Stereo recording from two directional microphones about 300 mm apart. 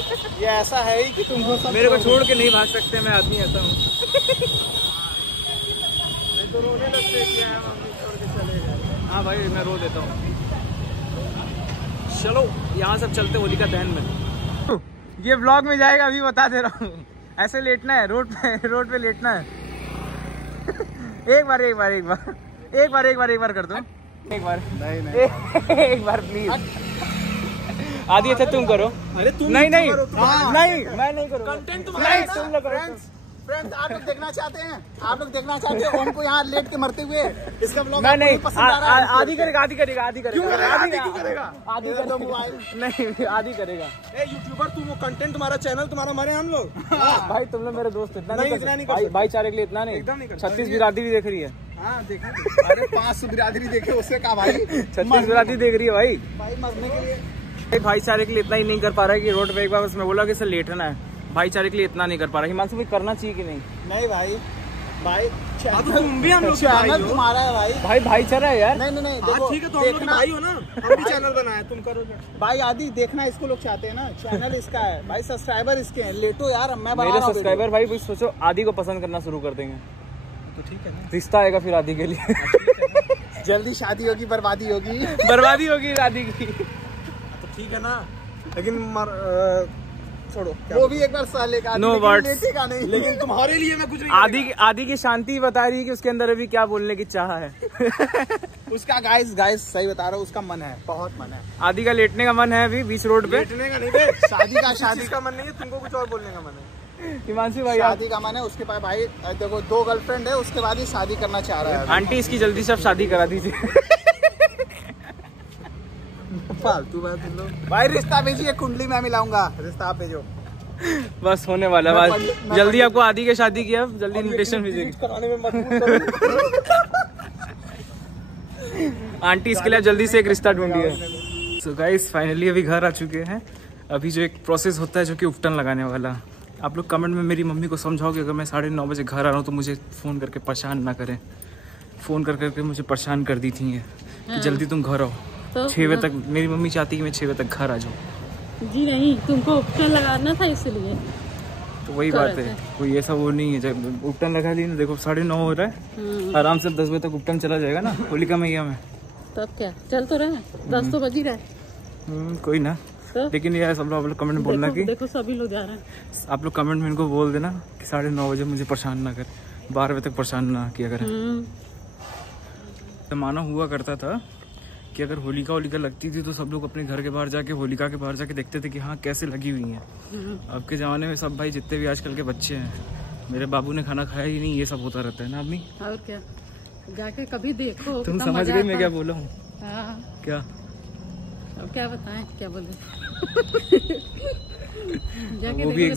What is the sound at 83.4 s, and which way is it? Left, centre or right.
Speech, centre.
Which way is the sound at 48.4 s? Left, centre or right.
Left.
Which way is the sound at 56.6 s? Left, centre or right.
Left.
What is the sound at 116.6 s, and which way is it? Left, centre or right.
Speech, centre.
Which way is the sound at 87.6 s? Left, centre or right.
Left.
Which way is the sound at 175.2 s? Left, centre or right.
Centre.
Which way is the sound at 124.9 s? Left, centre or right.
Centre.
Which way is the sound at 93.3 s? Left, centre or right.
Left.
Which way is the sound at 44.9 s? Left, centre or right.
Centre.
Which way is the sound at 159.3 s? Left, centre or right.
Centre.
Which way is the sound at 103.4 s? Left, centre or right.
Left.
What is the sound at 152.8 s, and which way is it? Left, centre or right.
Speech, centre.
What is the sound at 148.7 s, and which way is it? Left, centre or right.
Speech, left.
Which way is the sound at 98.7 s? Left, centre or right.
Left.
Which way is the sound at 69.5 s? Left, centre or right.
Left.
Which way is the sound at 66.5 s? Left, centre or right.
Centre.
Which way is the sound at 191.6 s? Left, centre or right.
Centre.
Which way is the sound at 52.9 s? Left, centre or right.
Left.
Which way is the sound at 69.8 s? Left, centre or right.
Centre.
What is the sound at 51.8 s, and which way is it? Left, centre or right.
Speech, left.